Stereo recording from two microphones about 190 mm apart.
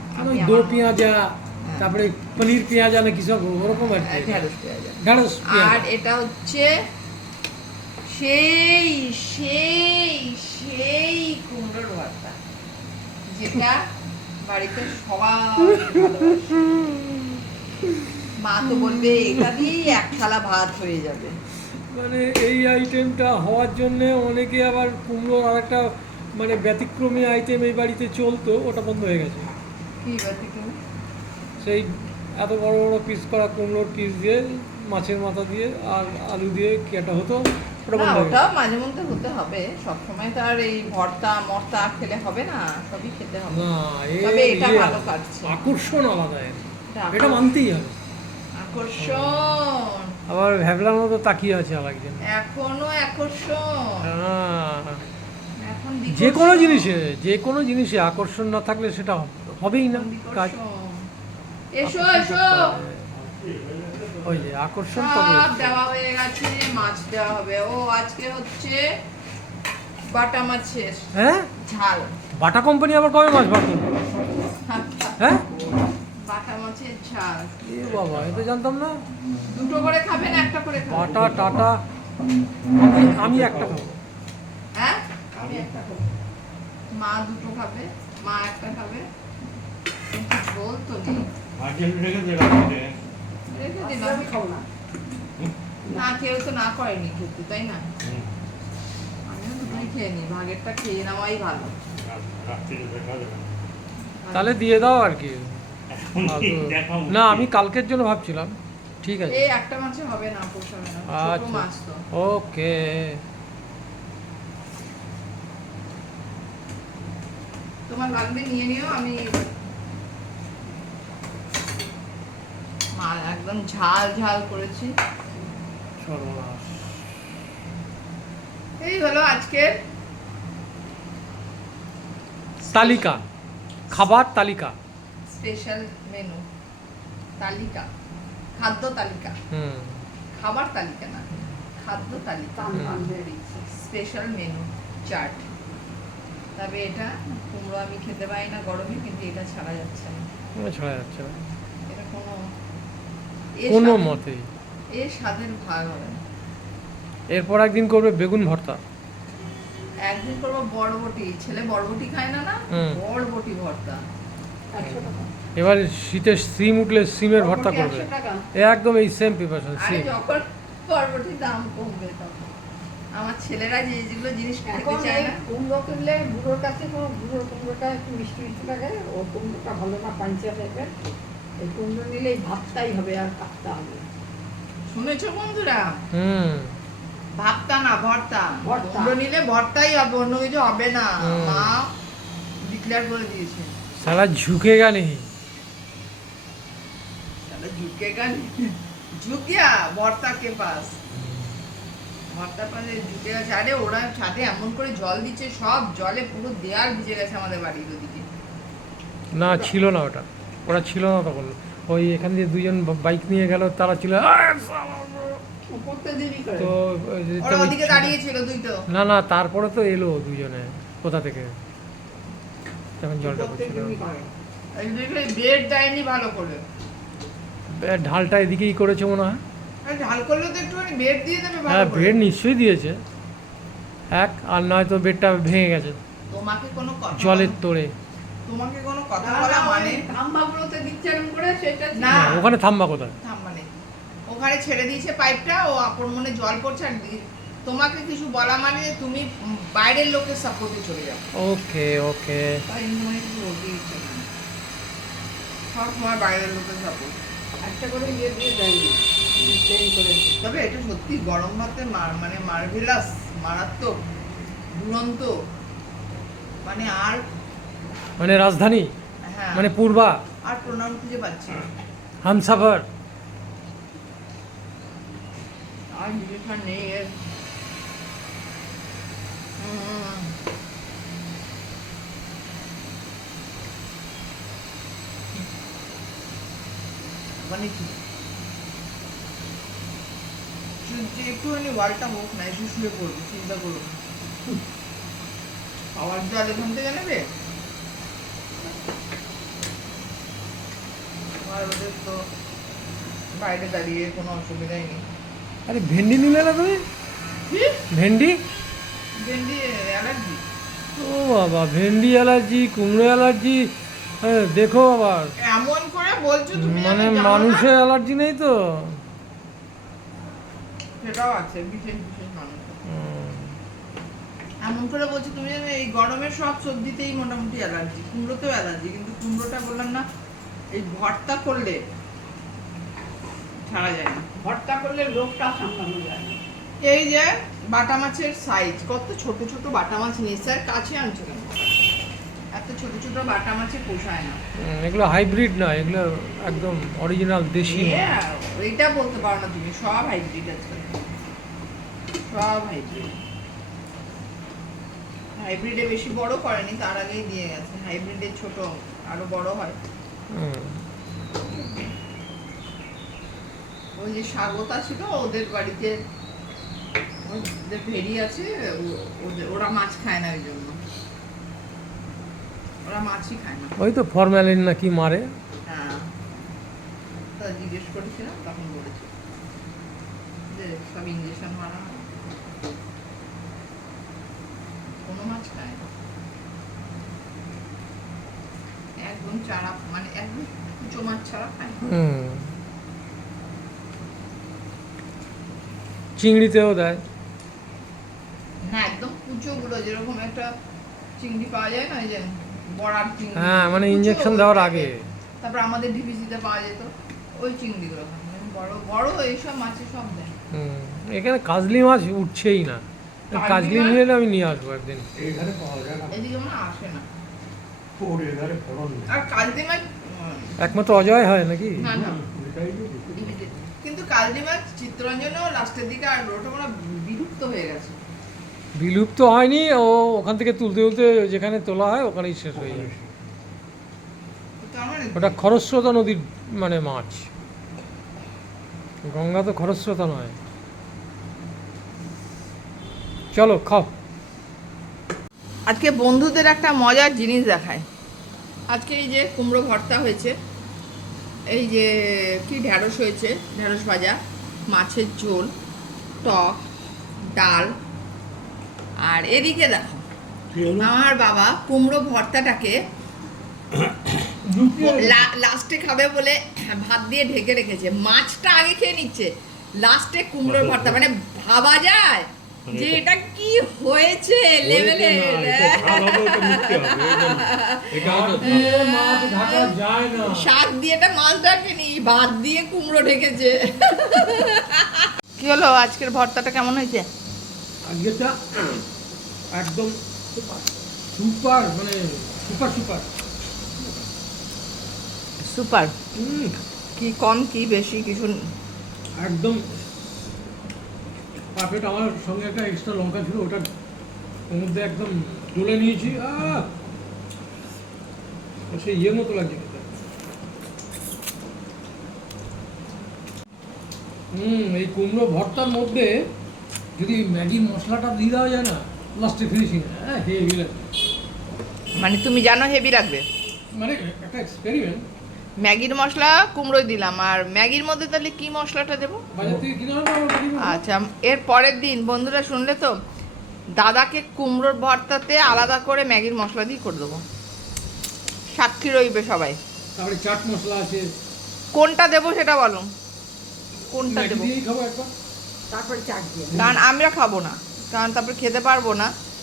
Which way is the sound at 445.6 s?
5° right (ahead or behind).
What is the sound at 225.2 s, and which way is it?
A man's voice, 15° left (ahead or behind).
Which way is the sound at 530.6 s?
5° right (ahead or behind).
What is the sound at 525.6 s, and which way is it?
A woman's voice, 5° right (ahead or behind).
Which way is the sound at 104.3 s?
Centre (ahead or behind).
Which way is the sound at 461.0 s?
40° right (ahead or behind).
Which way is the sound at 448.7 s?
30° right (ahead or behind).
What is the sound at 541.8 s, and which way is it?
A woman's voice, 5° right (ahead or behind).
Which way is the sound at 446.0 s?
15° left (ahead or behind).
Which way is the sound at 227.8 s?
10° right (ahead or behind).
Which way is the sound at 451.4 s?
35° right (ahead or behind).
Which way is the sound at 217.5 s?
15° left (ahead or behind).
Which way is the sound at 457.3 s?
50° right (ahead or behind).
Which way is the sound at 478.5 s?
30° right (ahead or behind).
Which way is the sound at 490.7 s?
5° right (ahead or behind).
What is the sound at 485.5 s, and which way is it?
Speech, 5° right (ahead or behind).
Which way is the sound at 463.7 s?
40° left (ahead or behind).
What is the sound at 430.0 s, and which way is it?
Speech, centre (ahead or behind).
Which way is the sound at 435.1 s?
5° right (ahead or behind).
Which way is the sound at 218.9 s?
5° right (ahead or behind).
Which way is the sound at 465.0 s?
40° right (ahead or behind).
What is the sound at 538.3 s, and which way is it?
A woman's voice, 5° right (ahead or behind).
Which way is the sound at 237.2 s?
10° right (ahead or behind).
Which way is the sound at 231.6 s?
10° right (ahead or behind).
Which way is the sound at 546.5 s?
15° right (ahead or behind).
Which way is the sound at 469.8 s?
35° right (ahead or behind).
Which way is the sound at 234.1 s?
10° right (ahead or behind).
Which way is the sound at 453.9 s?
40° right (ahead or behind).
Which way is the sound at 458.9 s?
30° right (ahead or behind).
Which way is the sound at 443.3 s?
5° right (ahead or behind).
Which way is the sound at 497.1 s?
10° right (ahead or behind).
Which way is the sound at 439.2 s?
5° right (ahead or behind).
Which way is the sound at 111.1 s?
5° right (ahead or behind).